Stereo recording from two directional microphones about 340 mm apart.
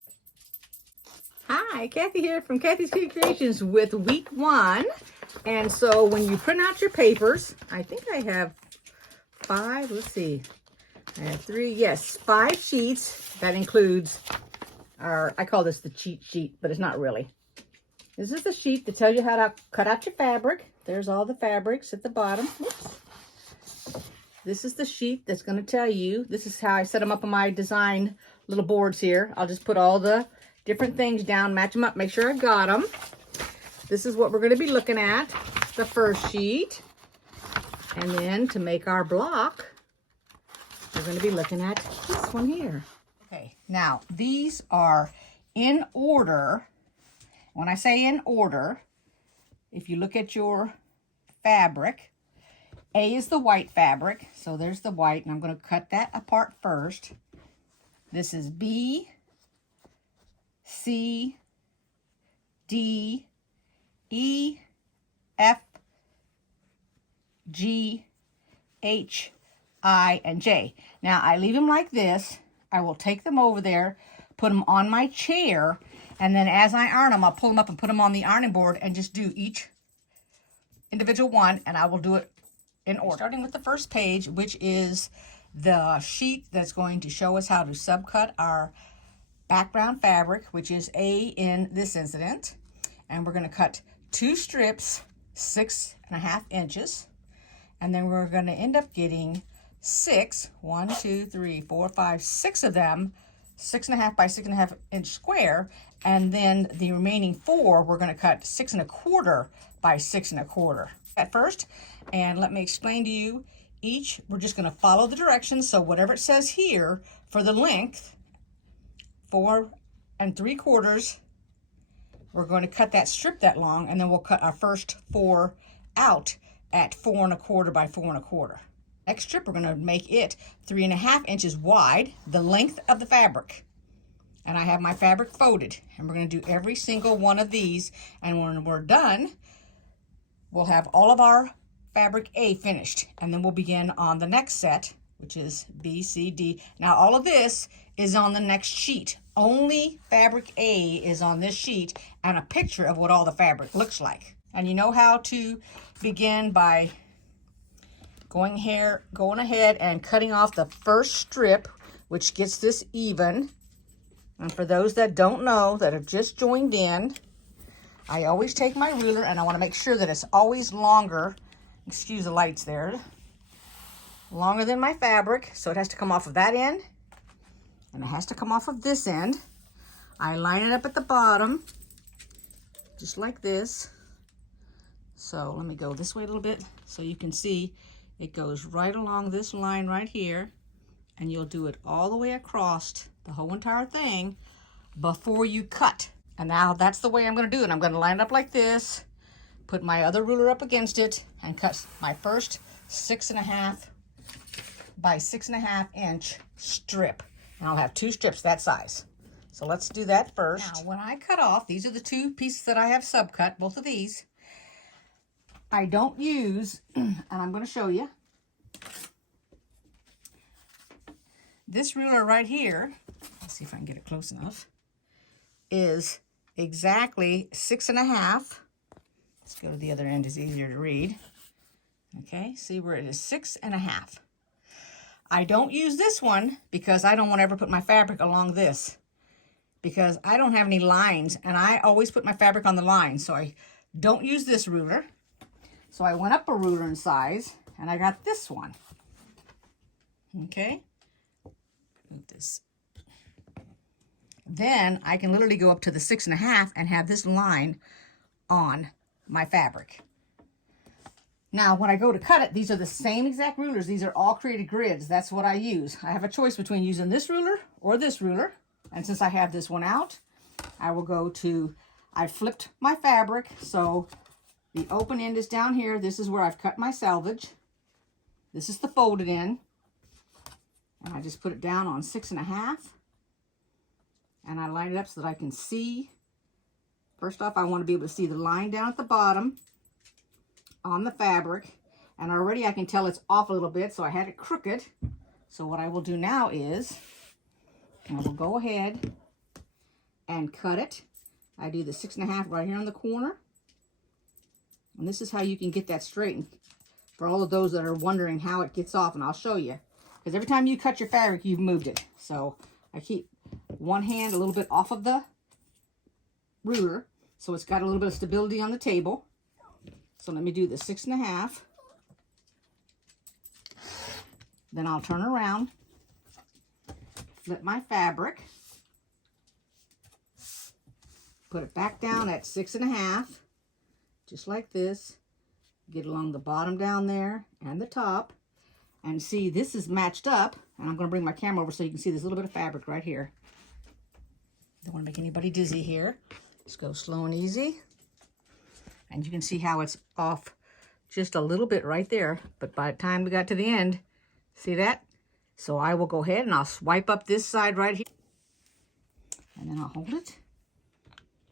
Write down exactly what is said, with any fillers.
Hi, Kathy here from Kathy's Kitty Creations with week one. And so when you print out your papers, I think I have five, let's see, I have three, yes, five sheets. That includes our, I call this the cheat sheet, but it's not really. This is the sheet that tells you how to cut out your fabric. There's all the fabrics at the bottom. Whoops. This is the sheet that's going to tell you, this is how I set them up on my design little boards here. I'll just put all the different things down, match them up, make sure I've got them. This is what we're going to be looking at, the first sheet. And then to make our block, we're going to be looking at this one here. Okay, now these are in order. When I say in order, if you look at your fabric, A is the white fabric, so there's the white, and I'm going to cut that apart first. This is B, C, D, E, F, G, H, I, and J. Now, I leave them like this. I will take them over there, put them on my chair, and then as I iron them, I'll pull them up and put them on the ironing board and just do each individual one, and I will do it in order. Starting with the first page, which is the sheet that's going to show us how to subcut our background fabric, which is A in this incident. And we're going to cut two strips, six and a half inches. And then we're going to end up getting six, one, two, three, four, five, six of them, six and a half by six and a half inch square. And then the remaining four, we're going to cut six and a quarter by six and a quarter at first. And let me explain to you each, we're just going to follow the directions. So whatever it says here for the length, four and three quarters, we're going to cut that strip that long, and then we'll cut our first four out at four and a quarter by four and a quarter. Next strip, we're going to make it three and a half inches wide, the length of the fabric. And I have my fabric folded, and we're going to do every single one of these. And when we're done, we'll have all of our fabric A finished, and then we'll begin on the next set, which is B, C, D. Now all of this is on the next sheet. Only fabric A is on this sheet, and a picture of what all the fabric looks like. And you know how to begin by going here, going ahead and cutting off the first strip, which gets this even. And for those that don't know, that have just joined in, I always take my ruler, and I want to make sure that it's always longer. Excuse the lights there. Longer than my fabric, so it has to come off of that end, and it has to come off of this end. I line it up at the bottom, just like this. So let me go this way a little bit so you can see it goes right along this line right here, and you'll do it all the way across the whole entire thing before you cut. And now that's the way I'm going to do it. I'm going to line it up like this, put my other ruler up against it, and cut my first six and a half by six and a half inch strip. And I'll have two strips that size. So let's do that first. Now, when I cut off, these are the two pieces that I have subcut, both of these. I don't use, and I'm going to show you, this ruler right here, let's see if I can get it close enough, is exactly six and a half. Let's go to the other end, it's easier to read. Okay, see where it is six and a half. I don't use this one because I don't want to ever put my fabric along this, because I don't have any lines, and I always put my fabric on the line, so I don't use this ruler. So I went up a ruler in size, and I got this one. Okay, move this. Then I can literally go up to the six and a half and have this line on my fabric. Now, when I go to cut it, these are the same exact rulers. These are all created grids. That's what I use. I have a choice between using this ruler or this ruler. And since I have this one out, I will go to, I flipped my fabric. So the open end is down here. This is where I've cut my selvage. This is the folded end. And I just put it down on six and a half. And I line it up so that I can see. First off, I want to be able to see the line down at the bottom on the fabric. And already I can tell it's off a little bit, so I had it crooked. So what I will do now is, I will go ahead and cut it. I do the six and a half right here on the corner. And this is how you can get that straightened for all of those that are wondering how it gets off, and I'll show you. Because every time you cut your fabric, you've moved it. So I keep one hand a little bit off of the ruler, so it's got a little bit of stability on the table. So let me do the six and a half. Then I'll turn around, flip my fabric, put it back down at six and a half, just like this. Get along the bottom down there and the top, and see this is matched up. And I'm going to bring my camera over so you can see this little bit of fabric right here. Don't want to make anybody dizzy here. Let's go slow and easy. And you can see how it's off just a little bit right there. But by the time we got to the end, see that? So I will go ahead and I'll swipe up this side right here. And then I'll hold it.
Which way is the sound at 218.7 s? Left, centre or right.
Centre.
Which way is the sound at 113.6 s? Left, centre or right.
Left.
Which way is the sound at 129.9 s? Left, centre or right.
Left.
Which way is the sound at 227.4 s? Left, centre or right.
Left.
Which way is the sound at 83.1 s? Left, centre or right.
Centre.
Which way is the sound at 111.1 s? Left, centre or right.
Left.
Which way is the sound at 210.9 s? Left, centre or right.
Left.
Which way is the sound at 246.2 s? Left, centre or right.
Centre.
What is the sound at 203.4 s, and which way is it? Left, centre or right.
Speech, centre.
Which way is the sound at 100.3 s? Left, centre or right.
Left.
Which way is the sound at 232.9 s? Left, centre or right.
Left.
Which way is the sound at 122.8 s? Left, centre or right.
Left.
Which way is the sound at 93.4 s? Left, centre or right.
Left.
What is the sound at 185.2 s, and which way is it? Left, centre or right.
Speech, centre.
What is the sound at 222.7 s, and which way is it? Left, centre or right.
Speech, left.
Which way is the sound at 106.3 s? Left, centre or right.
Left.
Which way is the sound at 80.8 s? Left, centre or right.
Left.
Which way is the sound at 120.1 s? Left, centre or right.
Left.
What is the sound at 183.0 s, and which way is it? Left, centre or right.
Speech, centre.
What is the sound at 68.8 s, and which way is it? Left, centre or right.
A woman's voice, left.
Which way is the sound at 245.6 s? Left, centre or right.
Left.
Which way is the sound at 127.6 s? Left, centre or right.
Left.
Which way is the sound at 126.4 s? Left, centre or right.
Left.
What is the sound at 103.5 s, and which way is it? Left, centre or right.
A woman's voice, left.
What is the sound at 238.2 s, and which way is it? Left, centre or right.
Speech, left.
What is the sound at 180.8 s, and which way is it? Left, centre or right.
Speech, centre.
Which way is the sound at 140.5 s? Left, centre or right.
Left.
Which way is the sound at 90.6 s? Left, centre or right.
Left.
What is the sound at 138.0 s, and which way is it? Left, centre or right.
A woman's voice, left.